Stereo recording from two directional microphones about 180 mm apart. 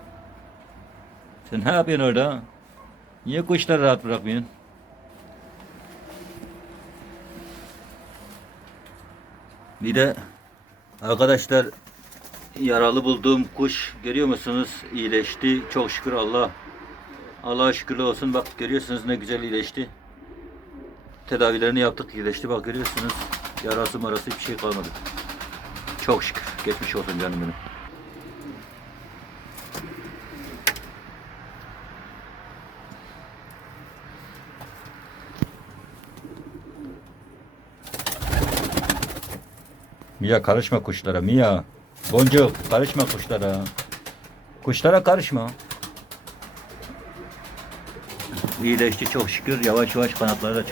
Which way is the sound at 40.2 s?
25° left (ahead or behind).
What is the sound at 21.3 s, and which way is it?
Speech, 20° left (ahead or behind).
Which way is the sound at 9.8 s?
10° left (ahead or behind).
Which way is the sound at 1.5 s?
10° right (ahead or behind).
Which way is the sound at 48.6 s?
10° left (ahead or behind).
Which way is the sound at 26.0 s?
15° left (ahead or behind).